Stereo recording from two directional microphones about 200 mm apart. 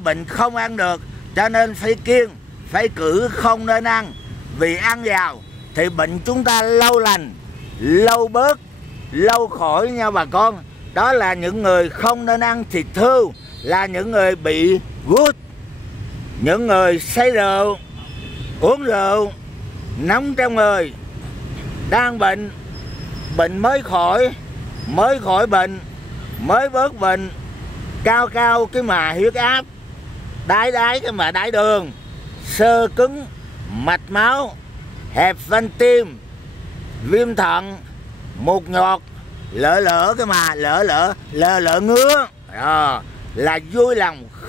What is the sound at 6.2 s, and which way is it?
Speech, 25° left (ahead or behind).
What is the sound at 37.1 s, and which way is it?
Speech, centre (ahead or behind).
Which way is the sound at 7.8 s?
10° left (ahead or behind).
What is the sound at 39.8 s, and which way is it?
Speech, 20° left (ahead or behind).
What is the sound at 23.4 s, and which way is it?
Speech, 5° right (ahead or behind).